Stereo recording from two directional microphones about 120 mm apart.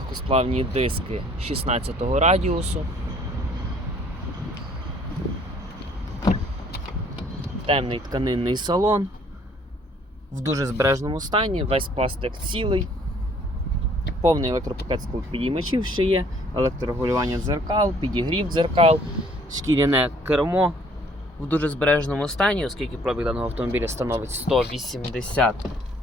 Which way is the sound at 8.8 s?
25° right (ahead or behind).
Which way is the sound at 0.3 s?
55° right (ahead or behind).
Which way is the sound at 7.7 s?
50° right (ahead or behind).